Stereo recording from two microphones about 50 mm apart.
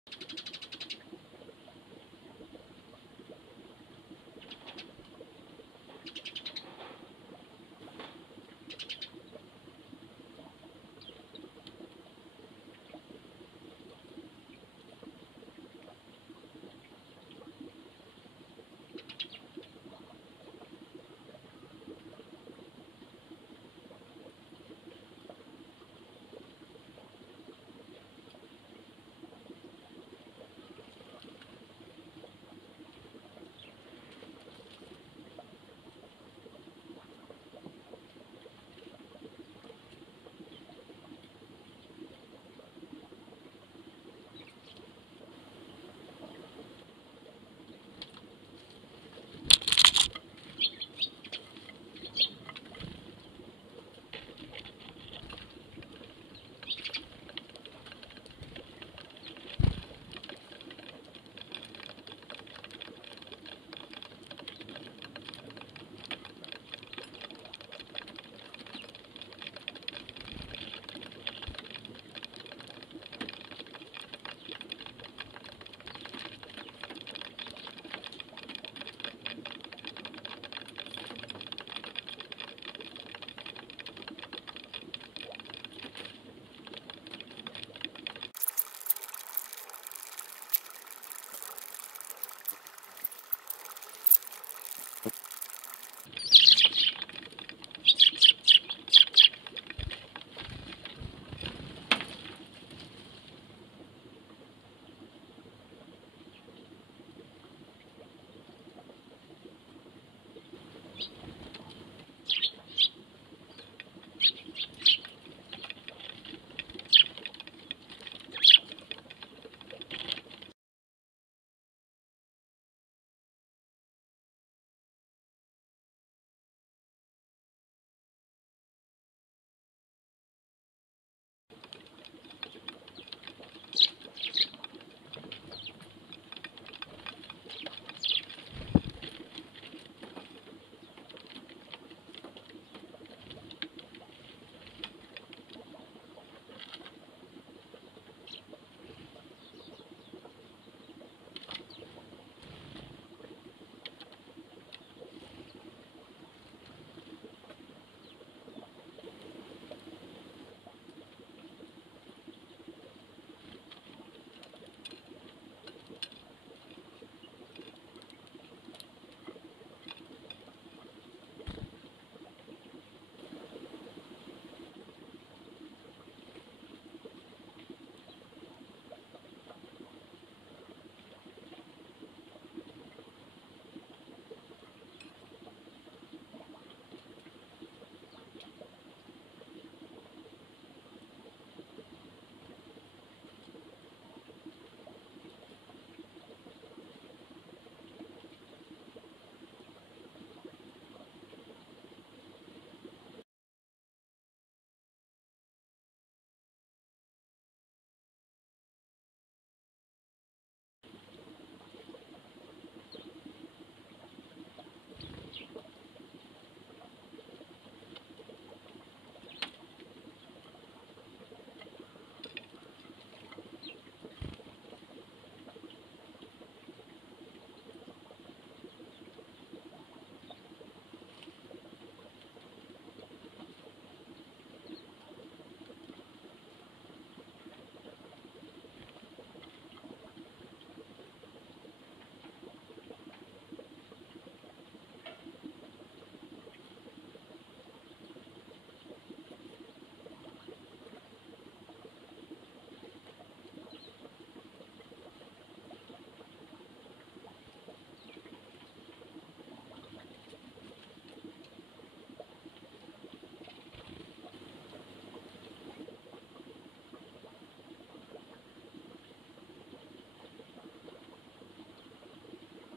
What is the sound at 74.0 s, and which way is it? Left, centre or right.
Sewing machine, left.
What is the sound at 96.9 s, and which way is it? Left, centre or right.
Water, centre.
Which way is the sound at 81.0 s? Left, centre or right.
Left.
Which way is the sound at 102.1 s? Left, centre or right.
Centre.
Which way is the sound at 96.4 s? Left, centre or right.
Centre.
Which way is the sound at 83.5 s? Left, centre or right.
Centre.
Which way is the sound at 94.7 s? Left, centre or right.
Centre.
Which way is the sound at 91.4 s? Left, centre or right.
Centre.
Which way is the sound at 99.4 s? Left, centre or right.
Left.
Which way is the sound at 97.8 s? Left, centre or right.
Centre.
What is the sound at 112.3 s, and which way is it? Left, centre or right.
Bird, centre.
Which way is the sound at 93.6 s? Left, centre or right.
Centre.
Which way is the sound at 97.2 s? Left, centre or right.
Left.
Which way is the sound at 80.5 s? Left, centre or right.
Centre.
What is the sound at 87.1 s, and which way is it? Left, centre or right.
Typing, left.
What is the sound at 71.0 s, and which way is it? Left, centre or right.
Sewing machine, left.